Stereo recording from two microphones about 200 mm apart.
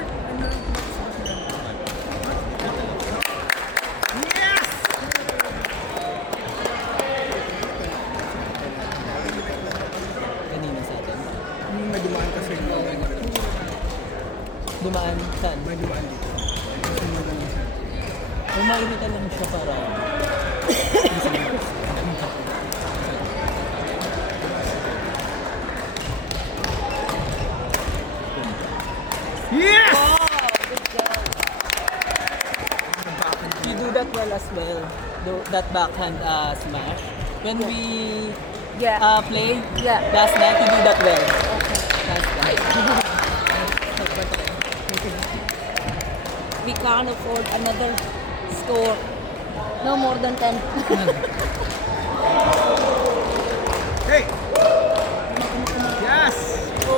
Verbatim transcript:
Dumaan saan? May dumaan dito. Kasi magaling siya. Umairita lang siya para... Yes! Oh, good job. You do that well as well. Do that backhand uh, smash. When yeah. we yeah. uh, played yeah. last night, you do that well. Okay. Last night. We can't afford another score. No more than ten. Hey! Yes!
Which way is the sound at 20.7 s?
40° right (ahead or behind).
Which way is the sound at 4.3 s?
60° left (ahead or behind).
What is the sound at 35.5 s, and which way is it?
Speech, 20° left (ahead or behind).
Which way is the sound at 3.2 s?
50° left (ahead or behind).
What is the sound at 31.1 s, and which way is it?
Applause, 45° left (ahead or behind).